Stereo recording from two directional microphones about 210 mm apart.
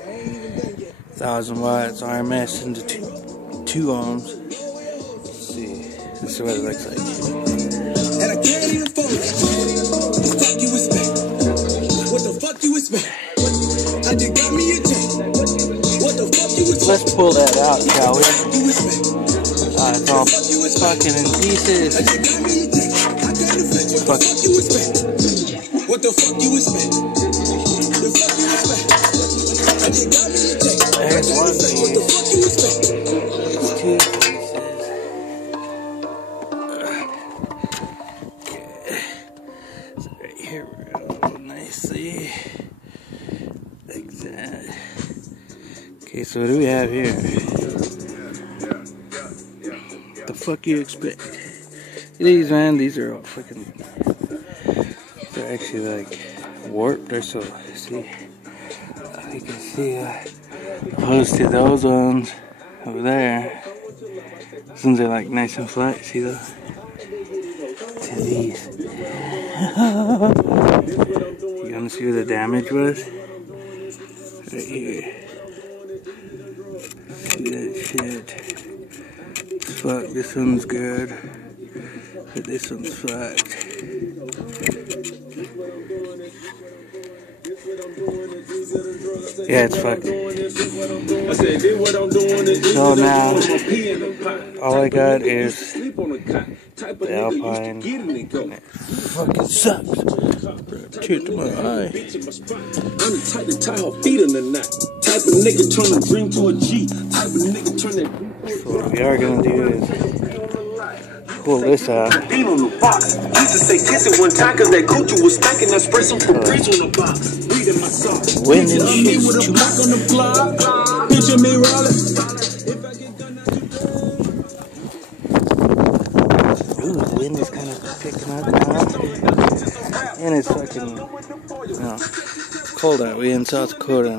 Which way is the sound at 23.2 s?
55° left (ahead or behind).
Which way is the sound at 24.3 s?
45° left (ahead or behind).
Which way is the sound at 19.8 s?
30° left (ahead or behind).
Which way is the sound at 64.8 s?
35° left (ahead or behind).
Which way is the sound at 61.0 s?
35° left (ahead or behind).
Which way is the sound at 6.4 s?
20° left (ahead or behind).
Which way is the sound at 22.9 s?
35° left (ahead or behind).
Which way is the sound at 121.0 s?
15° left (ahead or behind).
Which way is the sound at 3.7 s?
20° left (ahead or behind).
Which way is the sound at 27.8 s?
40° left (ahead or behind).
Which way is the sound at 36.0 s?
45° left (ahead or behind).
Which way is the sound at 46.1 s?
40° left (ahead or behind).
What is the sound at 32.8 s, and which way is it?
Music, 35° left (ahead or behind).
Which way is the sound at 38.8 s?
45° left (ahead or behind).